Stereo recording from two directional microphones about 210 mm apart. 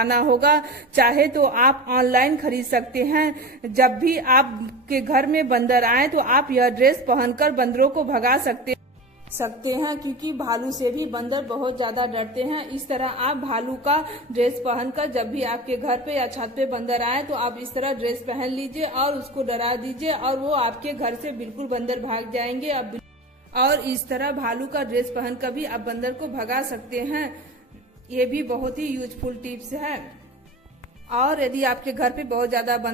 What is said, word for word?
आना होगा। चाहे तो आप ऑनलाइन खरीद सकते हैं। जब भी आपके घर में बंदर आए तो आप यह ड्रेस पहनकर बंदरों को भगा सकते सकते हैं, क्योंकि भालू से भी बंदर बहुत ज्यादा डरते हैं। इस तरह आप भालू का ड्रेस पहनकर जब भी आपके घर पे या छत पे बंदर आए तो आप इस तरह ड्रेस पहन लीजिए और उसको डरा दीजिए और वो आपके घर से बिल्कुल बंदर भाग जाएंगे। अब और इस तरह भालू का ड्रेस पहनकर भी आप बंदर को भगा सकते हैं। ये भी बहुत ही यूजफुल टिप्स है। और यदि आपके घर पे बहुत ज्यादा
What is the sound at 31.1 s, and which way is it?
A woman's voice, 35° right (ahead or behind).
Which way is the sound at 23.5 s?
50° right (ahead or behind).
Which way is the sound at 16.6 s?
35° right (ahead or behind).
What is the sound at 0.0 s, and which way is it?
A woman's voice, 45° right (ahead or behind).